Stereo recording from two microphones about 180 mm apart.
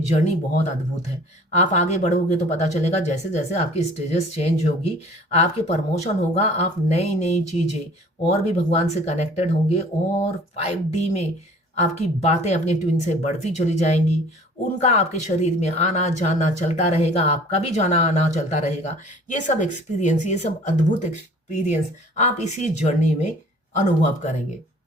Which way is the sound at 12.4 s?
40° left (ahead or behind).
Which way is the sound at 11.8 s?
40° left (ahead or behind).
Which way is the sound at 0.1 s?
40° left (ahead or behind).